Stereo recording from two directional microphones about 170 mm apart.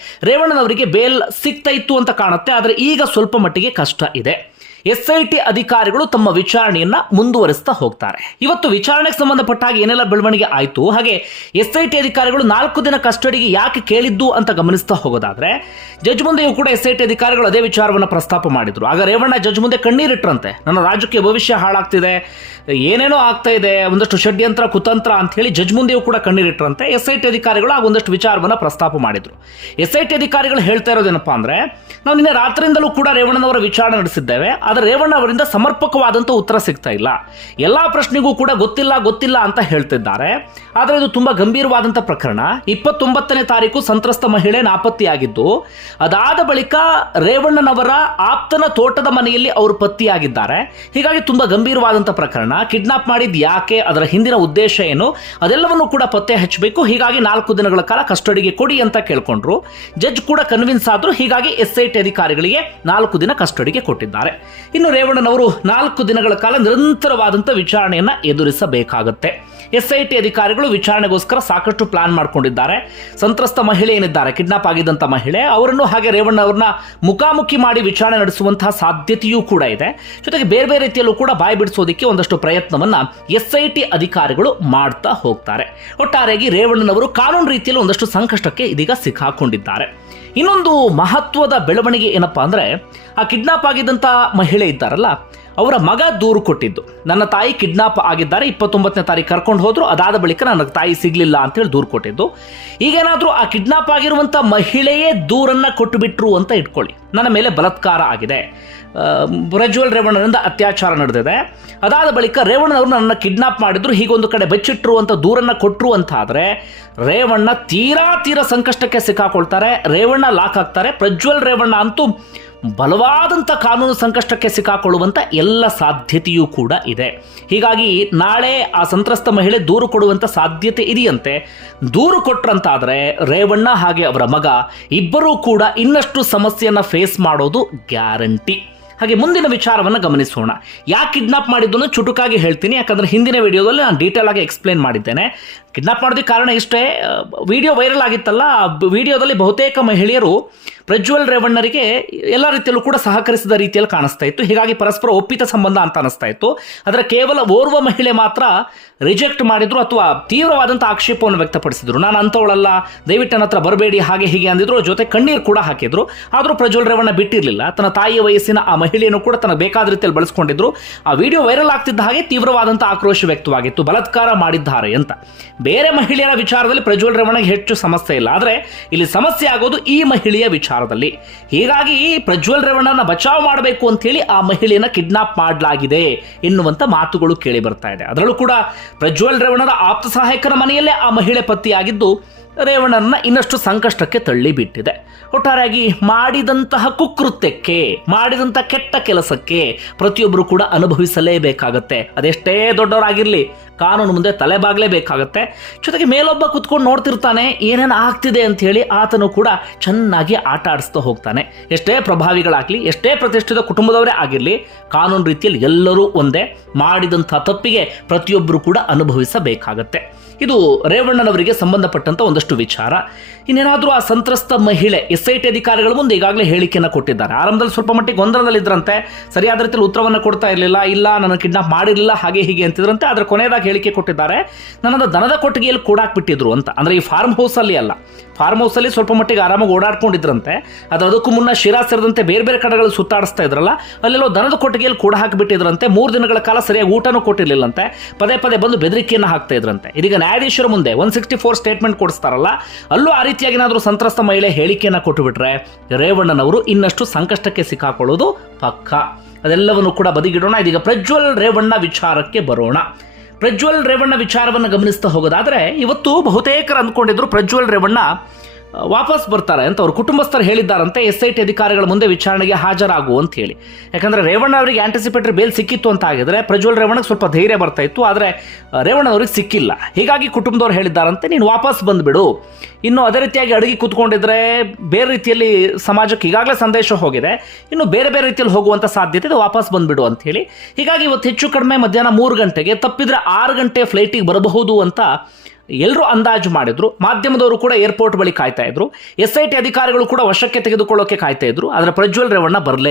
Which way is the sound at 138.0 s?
35° left (ahead or behind).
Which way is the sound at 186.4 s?
20° left (ahead or behind).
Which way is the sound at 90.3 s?
25° left (ahead or behind).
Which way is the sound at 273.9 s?
15° left (ahead or behind).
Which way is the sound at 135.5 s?
20° left (ahead or behind).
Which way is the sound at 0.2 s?
30° left (ahead or behind).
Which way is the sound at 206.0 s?
25° left (ahead or behind).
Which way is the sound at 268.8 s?
25° left (ahead or behind).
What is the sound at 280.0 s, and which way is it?
Speech, 15° left (ahead or behind).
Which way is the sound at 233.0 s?
25° left (ahead or behind).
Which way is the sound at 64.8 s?
35° left (ahead or behind).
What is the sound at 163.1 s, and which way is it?
A man's voice, 25° left (ahead or behind).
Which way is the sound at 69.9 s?
30° left (ahead or behind).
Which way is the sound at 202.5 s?
15° left (ahead or behind).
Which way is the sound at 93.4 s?
20° left (ahead or behind).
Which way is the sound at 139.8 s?
20° left (ahead or behind).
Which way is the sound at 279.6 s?
25° left (ahead or behind).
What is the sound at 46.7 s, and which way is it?
A man's voice, 20° left (ahead or behind).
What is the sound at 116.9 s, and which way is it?
Speech, 30° left (ahead or behind).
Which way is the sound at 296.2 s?
20° left (ahead or behind).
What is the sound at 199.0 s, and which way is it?
Speech, 35° left (ahead or behind).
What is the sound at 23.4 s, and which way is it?
Speech, 30° left (ahead or behind).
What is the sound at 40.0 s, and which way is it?
Speech, 30° left (ahead or behind).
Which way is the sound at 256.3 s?
30° left (ahead or behind).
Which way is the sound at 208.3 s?
35° left (ahead or behind).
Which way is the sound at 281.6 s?
15° left (ahead or behind).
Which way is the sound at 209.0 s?
20° left (ahead or behind).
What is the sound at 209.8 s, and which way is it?
Speech, 30° left (ahead or behind).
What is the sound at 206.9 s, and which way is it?
Speech, 25° left (ahead or behind).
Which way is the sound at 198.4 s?
20° left (ahead or behind).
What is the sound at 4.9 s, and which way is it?
Speech, 20° left (ahead or behind).